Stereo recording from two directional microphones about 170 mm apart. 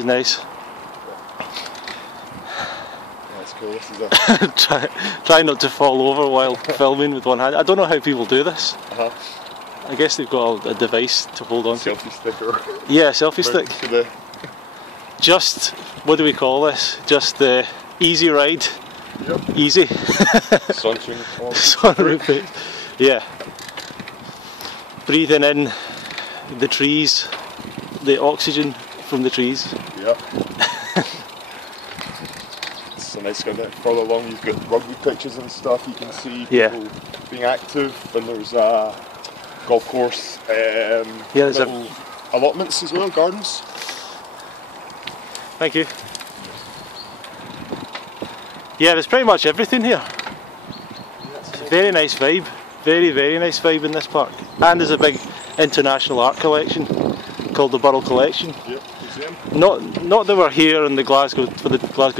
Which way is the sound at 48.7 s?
15° left (ahead or behind).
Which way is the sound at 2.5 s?
25° left (ahead or behind).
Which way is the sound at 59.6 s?
15° left (ahead or behind).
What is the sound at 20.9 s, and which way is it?
Speech, 35° left (ahead or behind).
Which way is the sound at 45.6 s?
15° left (ahead or behind).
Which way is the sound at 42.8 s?
50° left (ahead or behind).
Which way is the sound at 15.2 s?
25° left (ahead or behind).